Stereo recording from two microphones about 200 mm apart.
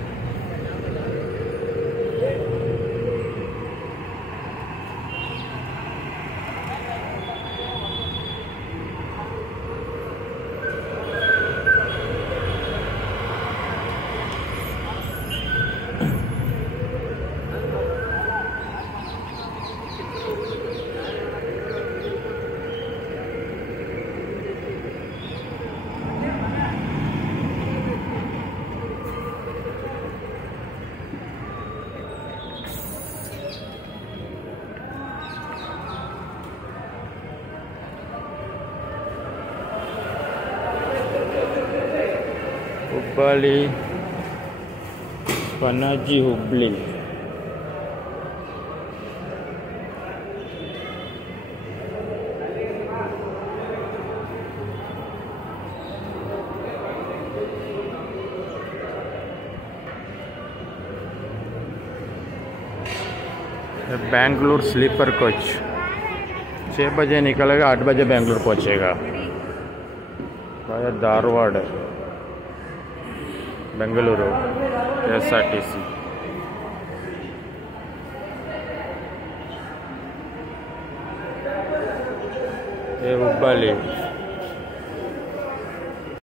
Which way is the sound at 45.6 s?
30° left (ahead or behind).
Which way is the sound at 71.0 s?
15° left (ahead or behind).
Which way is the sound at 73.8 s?
Centre (ahead or behind).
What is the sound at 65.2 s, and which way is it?
A man's voice, 15° left (ahead or behind).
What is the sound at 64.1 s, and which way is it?
Speech, centre (ahead or behind).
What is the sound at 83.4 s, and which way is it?
A man's voice, centre (ahead or behind).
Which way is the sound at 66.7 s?
10° left (ahead or behind).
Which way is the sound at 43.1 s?
5° left (ahead or behind).